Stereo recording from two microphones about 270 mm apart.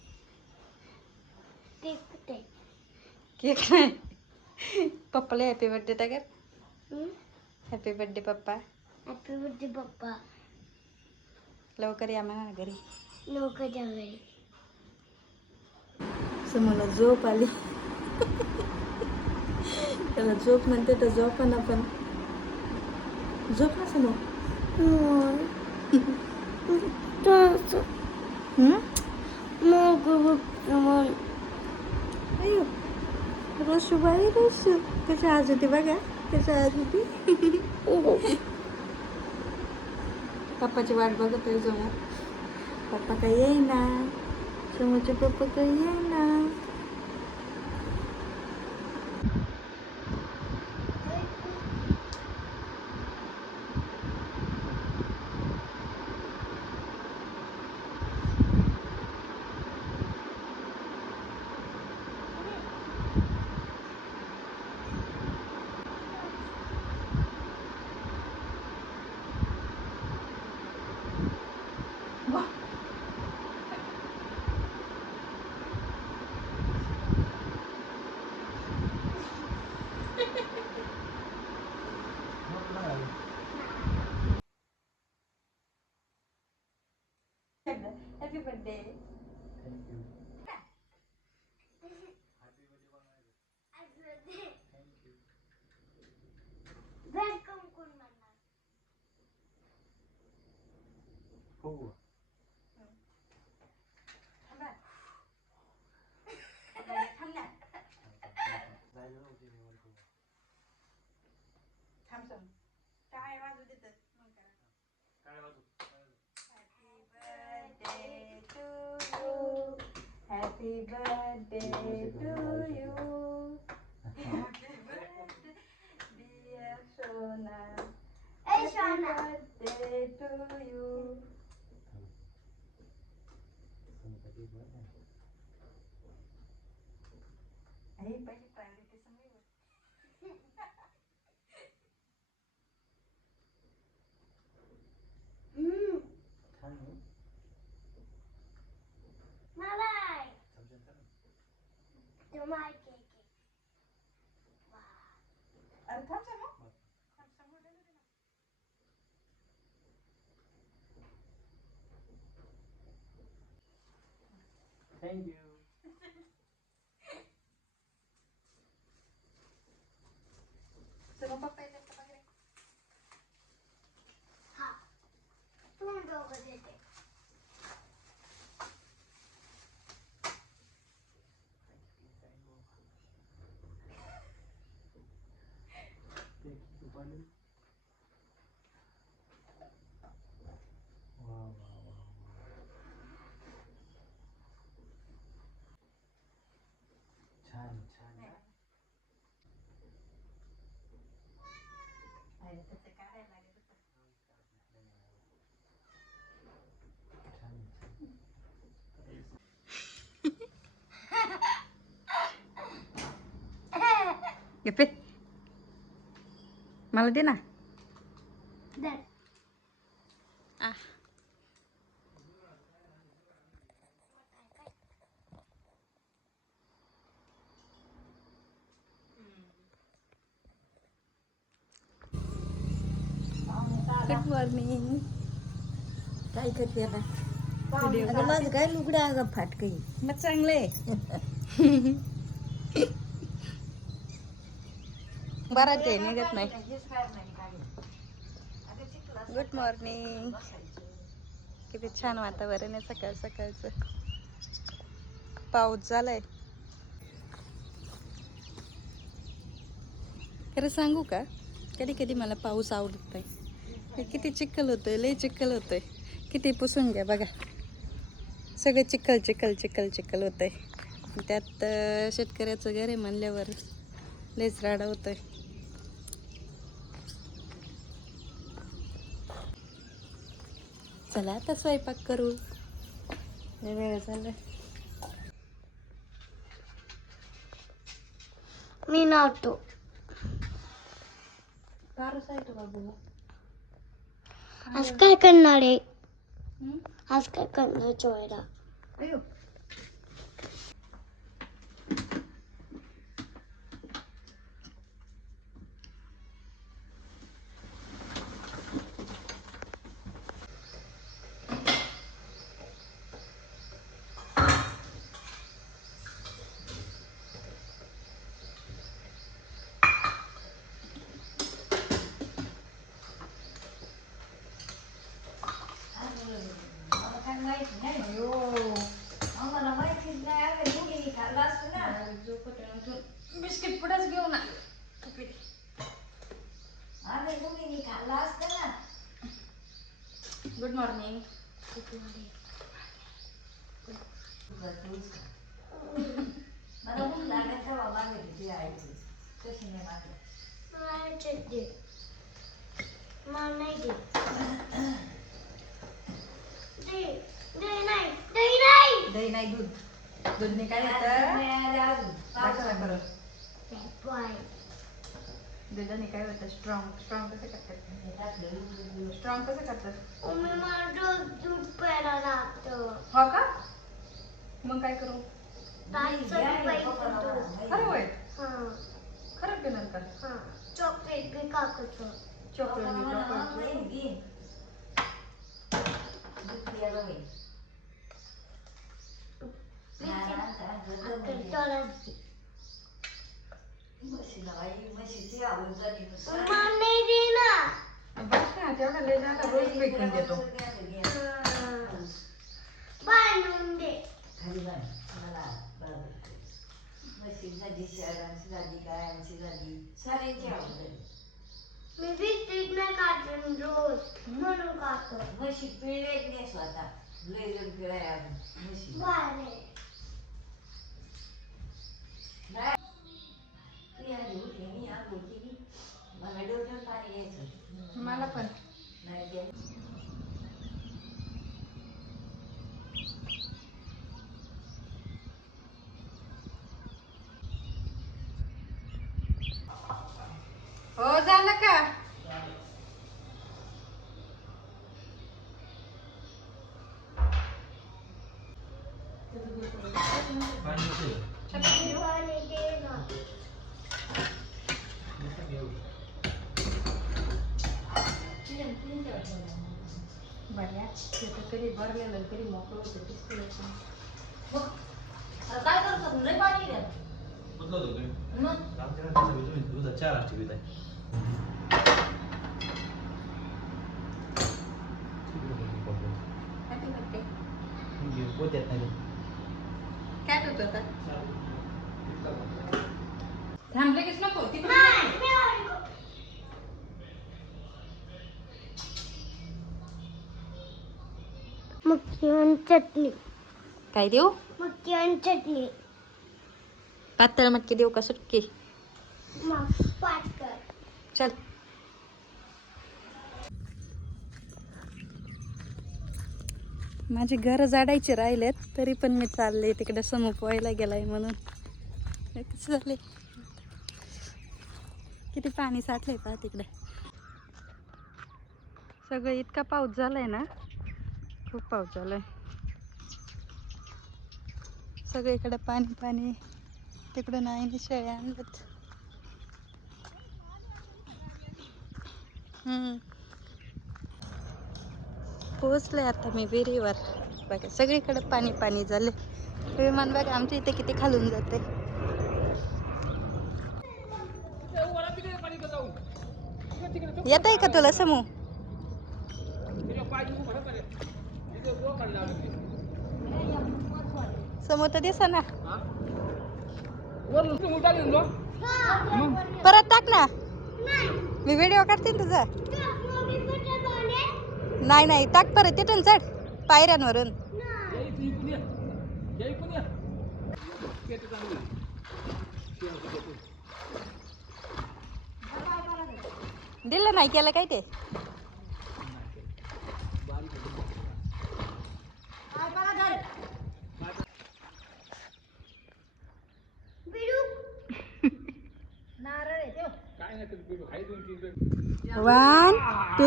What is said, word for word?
Cake नाही पप्पाला happy birthday तर कर. हॅपी बर्थडे पप्पा. हॅपी बर्थडे पप्पा. लवकर या म्हणा घरी. लवकर या घरी. मला झोप आली. त्याला झोप म्हणते तर झोप ना पण झोप ना समोर. रसू बाई रसू कशी आज होती बघा कशी आज होती. पप्पाची वाट बघत आहे समोर. पप्पा काही येईना. समोरचे पप्पा काही येईना. Happy birthday. Thank you. Happy birthday. Happy birthday. Thank you. Welcome कोण म्हणणार? हो. थांबा. थांब ना. जायला होती मी म्हणतो. थांब थांब. काय वाजू देतात मग करा. काय वाजू? Happy birthday to you. Happy birthday, dear Shona. Hey Shona. Happy birthday to you. Hey, pagi priority semua. Hmm. Tahu. Malai. Tomai cake. Wow. Ada tam sama? Tam sama dulu dulu. Thank you. So, magpapailan ka pag Ha. I'm gonna go over this thing. Wow, wow, wow. छान छान अरे त्याचं काढायला लागेल छान गप्पे मला दे ना दे आ गुड मॉर्निंग काय करते आता अगं माझं काय लुगडं अगं फाटकई मग चांगलं आहे बरं ते निघत नाही गुड मॉर्निंग किती छान वातावरण आहे सकाळ सकाळचं पाऊस झालाय खरं सांगू का कधी कधी मला पाऊस आवडत नाही हे किती चिखल होतोय लय चिखल होतोय किती पुसून घ्या बघा सगळे चिखल चिखल चिखल चिखल होतंय त्यात शेतकऱ्याचं घर आहे म्हणल्यावर लयच राडा होतोय चला आता स्वयंपाक करू वेळ झाला मी नव्हतो पारूस आहे तो बाबू आज काय करणार आहे आज काय करणार चोयला अयो बिस्किट पुढेच घेऊ ना गुड मॉर्निंग मला भूक लागत बाबा घरी आईची कशी नाही मागे मला नाही दे दही नाही दही नाही दही नाही दूध दूधने काय होतं दुधाने काय होतं स्ट्रॉंग स्ट्रॉंग कसं करतात स्ट्रॉंग कसं करतात दूध प्यायला लागतं हो का मग काय करू खरं होय खरं पिणार का चॉकलेट बी काकाचं चॉकलेट बी म्हशीची आवड झाली बस ना तेवढा लय झाला रोज विकून देतो बांधून दे खाली बांध मला म्हशी झाली शहरांची झाली गायांची झाली साऱ्यांची आवड झाली मी बिस्किट नाही काढून रोज म्हणून काढतो म्हशी पिळत नाही स्वतः लय जण पिळाय म्हशी मला डोक्यावर पाणी घ्यायचं मला पण नाही हो झालं का बऱ्या कधी भरलेलं कधी मोकळं होतं काय करतो तुला पाणी द्या काय होत होता थांबले कीच नको मक्की चटणी काय देऊ मक्की आणि चटणी पातळ मटकी देऊ का सुटकी चल माझे घर झाडायचे राहिलेत तरी पण मी चालले तिकडे समोर पोहायला गेलाय म्हणून कसं झाले किती पाणी साठलंय पहा तिकडे सगळं इतका पाऊस झालाय ना खूप पाऊस झालाय सगळीकडे पाणी पाणी तिकडून आईने शेळ्या आणल्यात हम्म पोहोचले आता मी विहिरीवर बघा सगळीकडे पाणी पाणी झाले विमान बघा आमच्या इथे किती खालून जाते येत आहे का तुला समू समोर तर दिसा ना परत टाक ना मी व्हिडिओ काढते तुझा नाही नाही टाक परत तिथून चढ पायऱ्यांवरून दिलं नाही केलं काय ते वन टू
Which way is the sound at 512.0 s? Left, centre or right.
Centre.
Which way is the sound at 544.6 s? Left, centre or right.
Left.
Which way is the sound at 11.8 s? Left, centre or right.
Centre.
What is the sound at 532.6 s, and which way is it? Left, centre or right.
Speech, centre.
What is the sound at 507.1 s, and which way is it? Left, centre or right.
Speech, centre.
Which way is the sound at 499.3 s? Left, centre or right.
Centre.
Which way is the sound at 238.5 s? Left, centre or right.
Centre.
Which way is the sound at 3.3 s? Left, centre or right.
Centre.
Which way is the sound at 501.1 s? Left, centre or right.
Centre.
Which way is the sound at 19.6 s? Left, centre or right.
Centre.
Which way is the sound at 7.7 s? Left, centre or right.
Centre.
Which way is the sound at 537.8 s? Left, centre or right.
Centre.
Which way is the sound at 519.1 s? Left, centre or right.
Centre.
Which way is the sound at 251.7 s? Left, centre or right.
Centre.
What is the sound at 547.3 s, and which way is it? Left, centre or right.
Speech, centre.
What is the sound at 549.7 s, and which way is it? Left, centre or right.
Boat, left.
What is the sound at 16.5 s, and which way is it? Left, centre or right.
A woman's voice, centre.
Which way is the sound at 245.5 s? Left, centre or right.
Centre.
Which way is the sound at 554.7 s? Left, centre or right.
Centre.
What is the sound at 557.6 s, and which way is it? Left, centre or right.
A man's voice, left.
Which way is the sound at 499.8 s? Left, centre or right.
Centre.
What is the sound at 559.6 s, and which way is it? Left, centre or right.
Speech, centre.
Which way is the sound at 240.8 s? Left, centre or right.
Centre.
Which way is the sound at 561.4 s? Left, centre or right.
Centre.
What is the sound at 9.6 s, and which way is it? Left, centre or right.
A woman's voice, centre.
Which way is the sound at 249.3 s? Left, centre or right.
Centre.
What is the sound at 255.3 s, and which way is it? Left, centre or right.
Speech, centre.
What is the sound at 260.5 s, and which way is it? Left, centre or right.
A woman's voice, centre.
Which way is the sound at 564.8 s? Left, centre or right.
Centre.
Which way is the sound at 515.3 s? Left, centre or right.
Centre.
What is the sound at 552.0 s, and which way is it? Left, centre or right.
Speech, right.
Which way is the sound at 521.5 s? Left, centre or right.
Centre.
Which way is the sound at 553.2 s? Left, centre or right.
Left.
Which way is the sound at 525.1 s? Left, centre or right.
Centre.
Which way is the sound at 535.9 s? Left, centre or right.
Centre.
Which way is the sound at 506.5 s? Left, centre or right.
Centre.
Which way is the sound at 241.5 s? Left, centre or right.
Centre.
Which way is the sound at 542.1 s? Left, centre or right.
Right.